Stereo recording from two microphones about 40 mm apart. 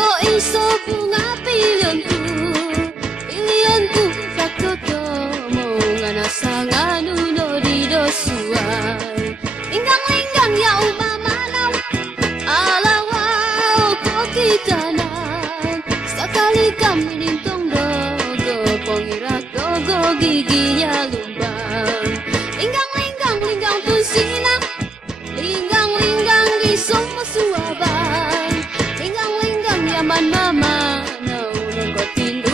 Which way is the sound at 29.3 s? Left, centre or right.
Right.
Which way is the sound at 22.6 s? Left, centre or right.
Centre.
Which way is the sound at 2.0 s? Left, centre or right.
Centre.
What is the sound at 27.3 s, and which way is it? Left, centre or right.
Music, right.